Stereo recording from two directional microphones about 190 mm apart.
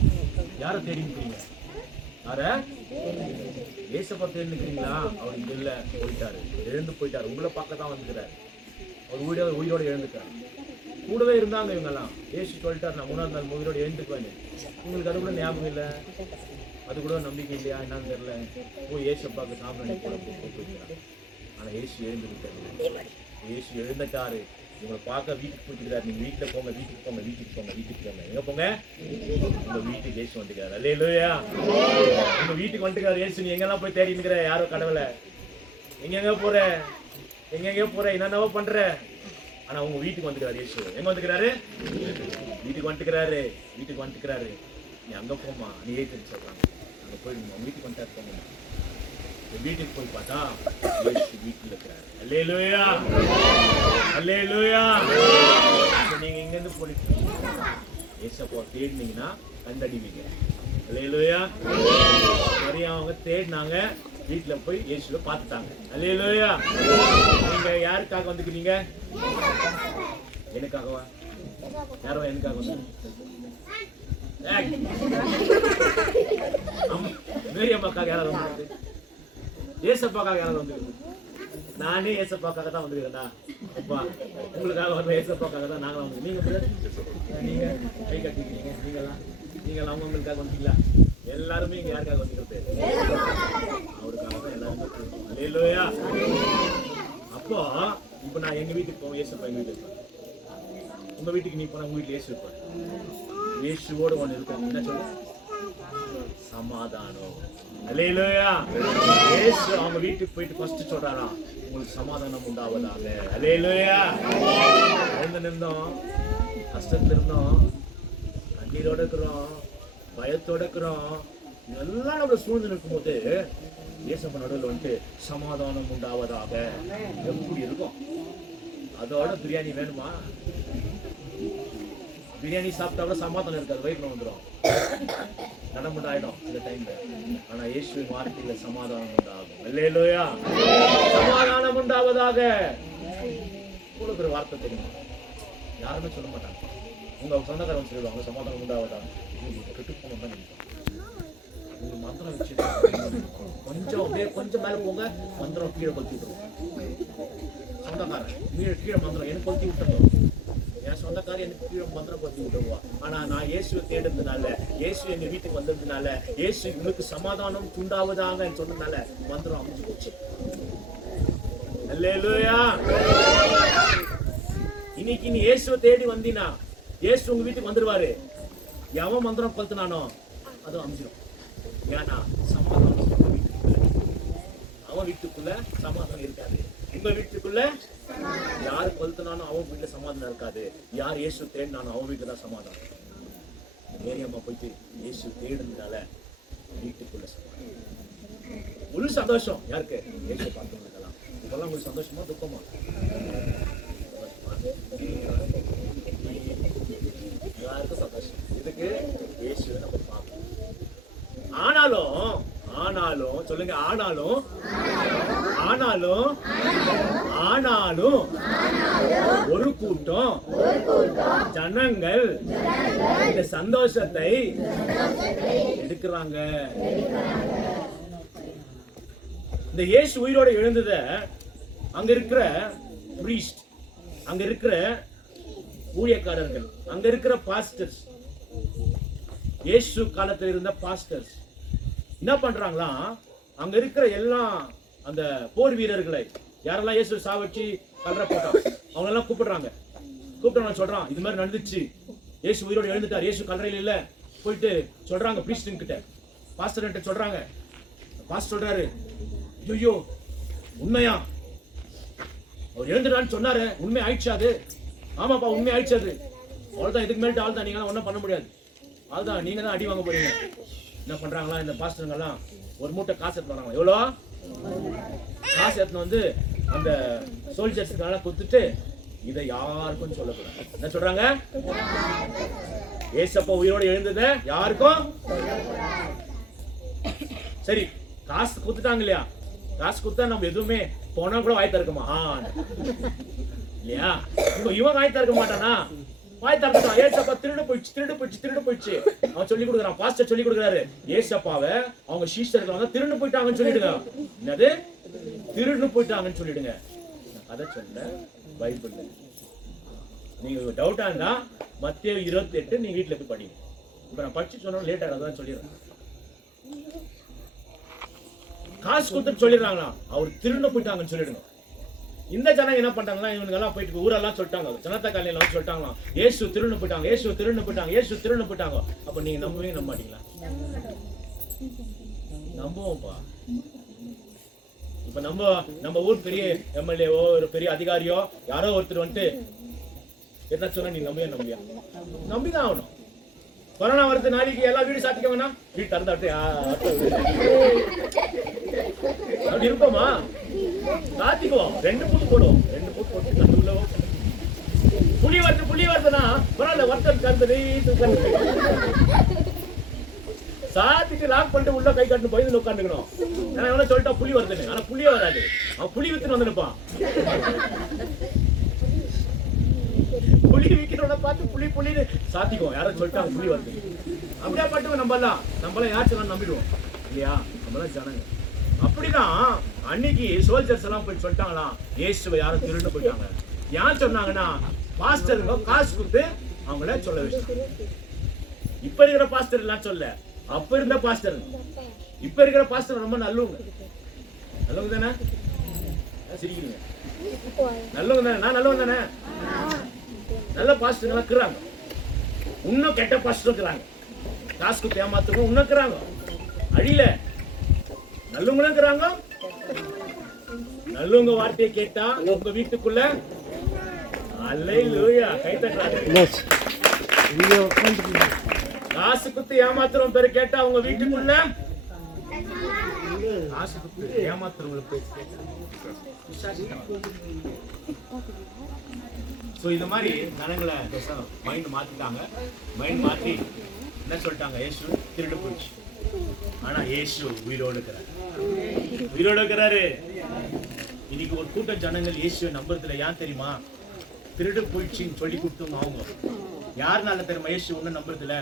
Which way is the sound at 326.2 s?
25° left (ahead or behind).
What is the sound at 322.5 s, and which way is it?
A man's voice, 25° left (ahead or behind).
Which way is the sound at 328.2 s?
20° left (ahead or behind).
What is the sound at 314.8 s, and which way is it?
Speech, 15° left (ahead or behind).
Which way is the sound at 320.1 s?
25° left (ahead or behind).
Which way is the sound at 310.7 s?
20° left (ahead or behind).